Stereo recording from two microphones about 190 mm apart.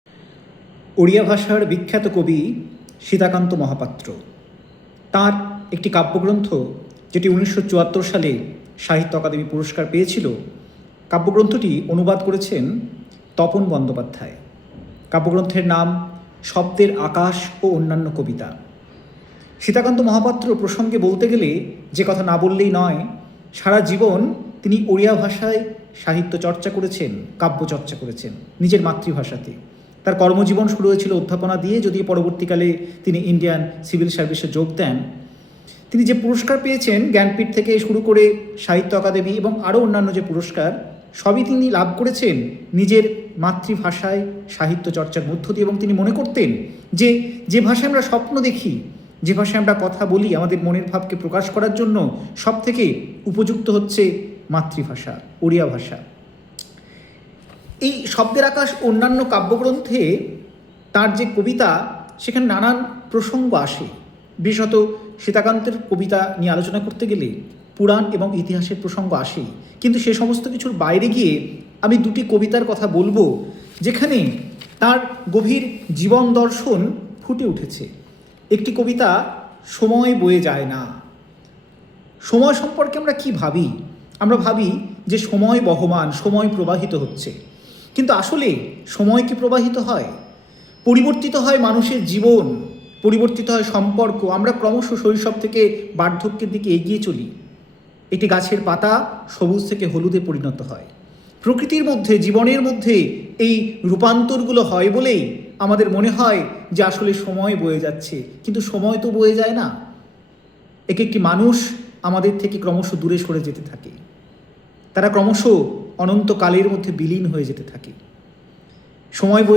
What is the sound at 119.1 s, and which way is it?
A man's voice, 15° right (ahead or behind).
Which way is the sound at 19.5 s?
15° right (ahead or behind).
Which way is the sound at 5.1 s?
15° right (ahead or behind).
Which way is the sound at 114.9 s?
15° right (ahead or behind).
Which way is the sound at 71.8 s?
15° right (ahead or behind).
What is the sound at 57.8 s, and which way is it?
Speech, 15° right (ahead or behind).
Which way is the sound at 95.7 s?
15° right (ahead or behind).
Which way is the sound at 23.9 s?
20° right (ahead or behind).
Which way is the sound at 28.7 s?
20° right (ahead or behind).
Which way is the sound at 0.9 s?
20° right (ahead or behind).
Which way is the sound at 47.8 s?
20° right (ahead or behind).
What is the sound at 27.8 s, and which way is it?
A man's voice, 40° left (ahead or behind).